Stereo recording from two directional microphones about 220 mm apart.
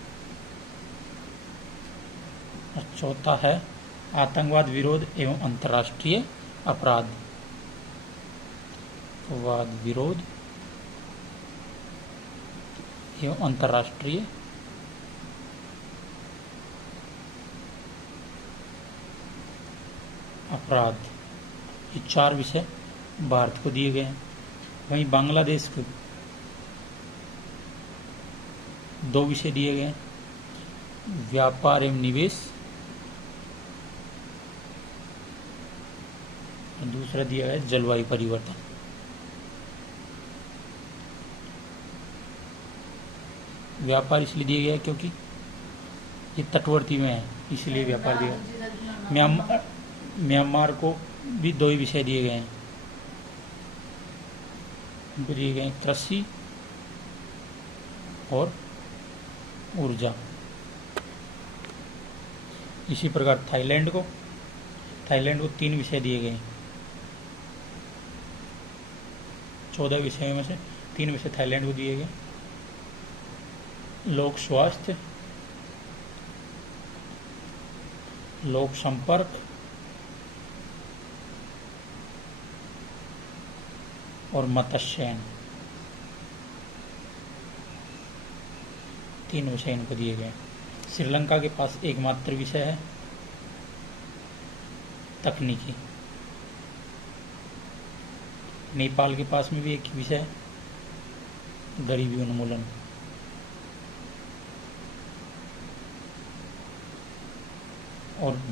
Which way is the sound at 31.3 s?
25° left (ahead or behind).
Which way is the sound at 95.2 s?
35° left (ahead or behind).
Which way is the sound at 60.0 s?
30° left (ahead or behind).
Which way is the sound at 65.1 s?
35° left (ahead or behind).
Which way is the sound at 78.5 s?
30° left (ahead or behind).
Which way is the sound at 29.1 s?
30° left (ahead or behind).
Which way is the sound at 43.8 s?
25° left (ahead or behind).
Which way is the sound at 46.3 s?
25° left (ahead or behind).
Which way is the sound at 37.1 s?
35° left (ahead or behind).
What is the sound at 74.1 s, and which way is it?
Speech, 30° left (ahead or behind).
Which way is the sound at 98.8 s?
30° left (ahead or behind).